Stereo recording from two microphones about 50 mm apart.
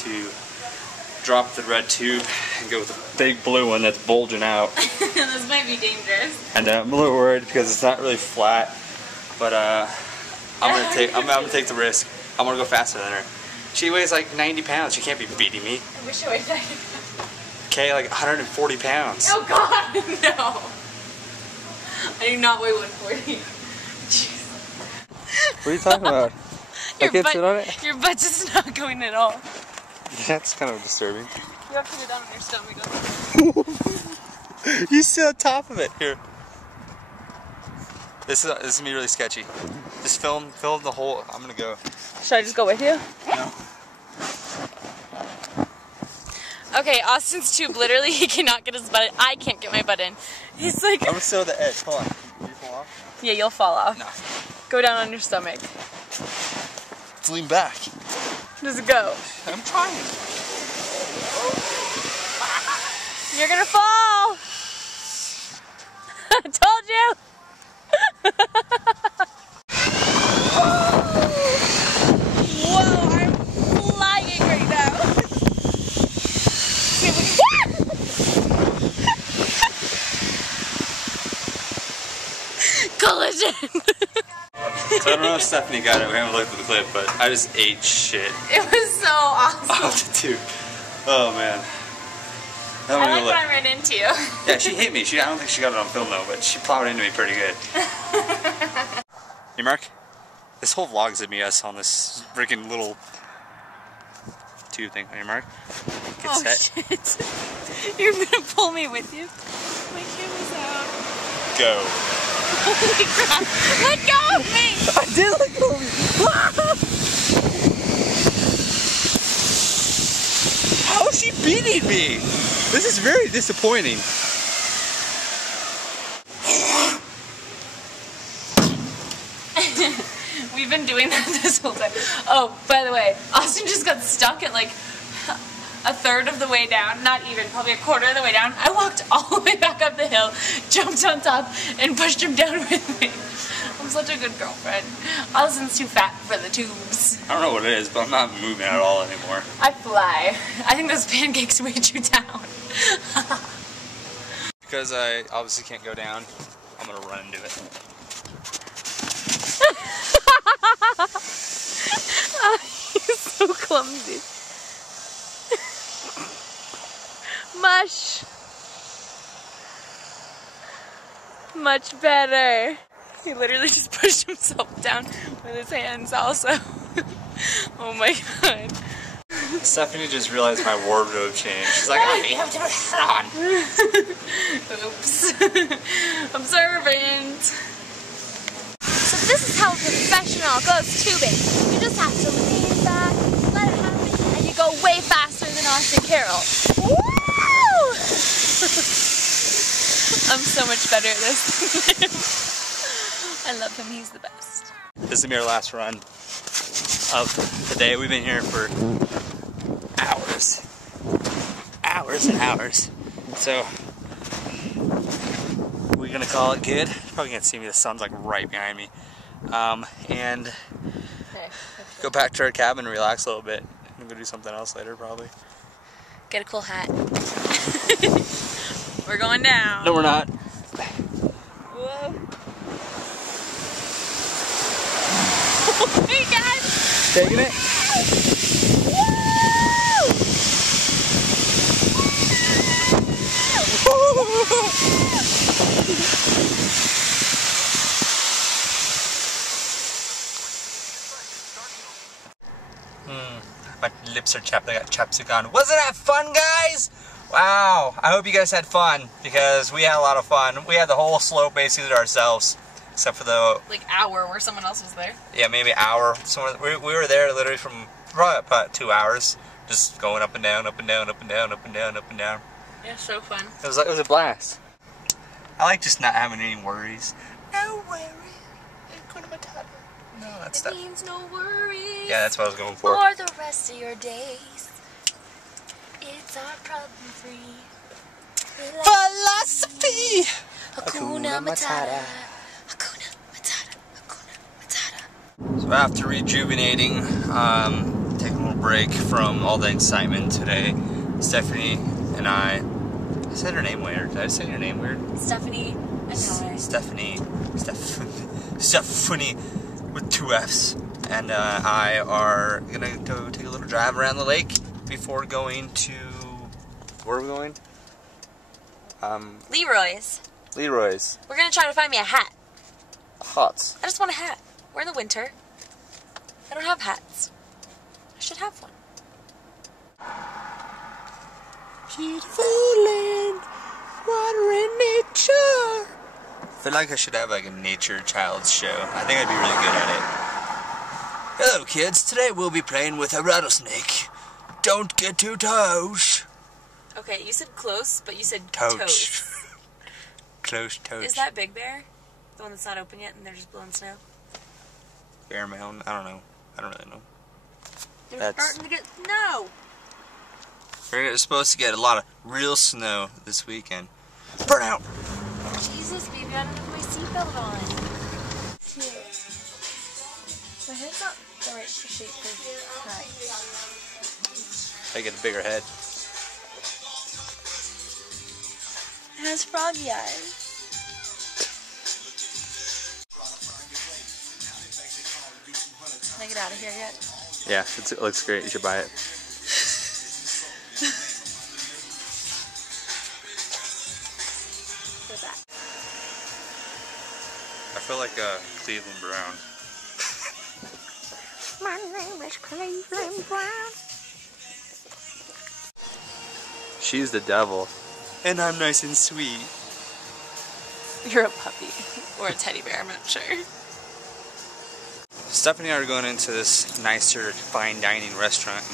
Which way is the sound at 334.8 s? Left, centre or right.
Right.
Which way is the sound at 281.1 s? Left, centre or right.
Right.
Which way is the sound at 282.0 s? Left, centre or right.
Centre.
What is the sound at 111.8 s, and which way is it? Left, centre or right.
Speech, centre.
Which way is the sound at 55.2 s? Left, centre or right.
Right.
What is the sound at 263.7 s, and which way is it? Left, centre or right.
A woman's voice, right.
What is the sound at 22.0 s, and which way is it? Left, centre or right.
A woman's voice, left.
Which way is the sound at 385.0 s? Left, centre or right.
Centre.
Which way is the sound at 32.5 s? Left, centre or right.
Left.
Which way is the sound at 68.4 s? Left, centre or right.
Left.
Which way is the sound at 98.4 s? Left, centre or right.
Left.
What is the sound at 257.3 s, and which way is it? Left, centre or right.
Speech, centre.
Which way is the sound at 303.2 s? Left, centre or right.
Centre.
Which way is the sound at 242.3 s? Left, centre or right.
Left.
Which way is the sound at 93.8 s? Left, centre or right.
Centre.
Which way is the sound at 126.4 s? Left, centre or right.
Centre.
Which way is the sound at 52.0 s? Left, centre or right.
Centre.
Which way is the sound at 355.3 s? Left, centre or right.
Centre.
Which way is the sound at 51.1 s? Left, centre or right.
Centre.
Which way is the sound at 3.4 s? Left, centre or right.
Centre.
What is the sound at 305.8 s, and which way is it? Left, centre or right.
Vehicle, centre.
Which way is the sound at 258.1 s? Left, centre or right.
Centre.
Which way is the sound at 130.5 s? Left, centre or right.
Centre.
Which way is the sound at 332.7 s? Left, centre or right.
Right.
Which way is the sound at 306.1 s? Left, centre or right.
Centre.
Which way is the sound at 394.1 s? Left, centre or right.
Centre.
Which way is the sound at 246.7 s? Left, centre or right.
Centre.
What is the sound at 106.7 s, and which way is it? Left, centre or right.
Speech, left.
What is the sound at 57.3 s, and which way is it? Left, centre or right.
Speech, centre.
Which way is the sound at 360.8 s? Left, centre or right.
Centre.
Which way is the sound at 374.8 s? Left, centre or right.
Centre.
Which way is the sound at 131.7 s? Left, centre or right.
Centre.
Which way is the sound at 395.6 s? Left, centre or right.
Left.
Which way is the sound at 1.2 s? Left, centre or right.
Centre.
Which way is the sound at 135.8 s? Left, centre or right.
Centre.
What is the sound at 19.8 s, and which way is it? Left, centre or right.
Speech, centre.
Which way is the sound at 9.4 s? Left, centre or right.
Centre.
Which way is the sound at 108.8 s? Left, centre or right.
Centre.